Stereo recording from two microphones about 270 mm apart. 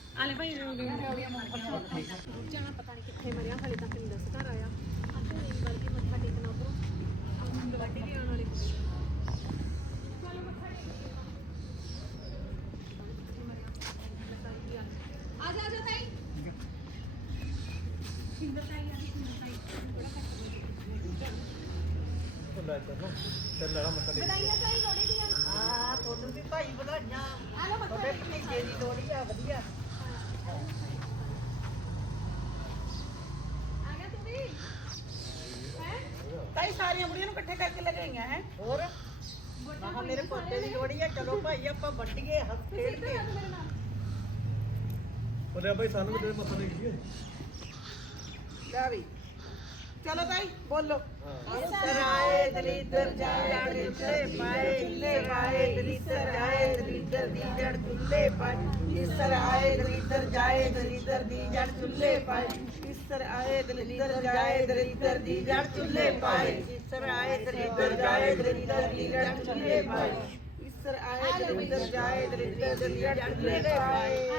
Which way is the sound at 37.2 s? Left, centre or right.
Centre.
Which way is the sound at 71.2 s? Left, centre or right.
Centre.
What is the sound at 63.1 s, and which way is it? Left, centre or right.
Speech, centre.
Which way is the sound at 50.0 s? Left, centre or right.
Centre.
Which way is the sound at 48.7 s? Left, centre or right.
Centre.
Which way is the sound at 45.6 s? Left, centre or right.
Centre.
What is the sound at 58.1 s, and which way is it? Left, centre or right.
Speech, centre.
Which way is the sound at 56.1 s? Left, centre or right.
Centre.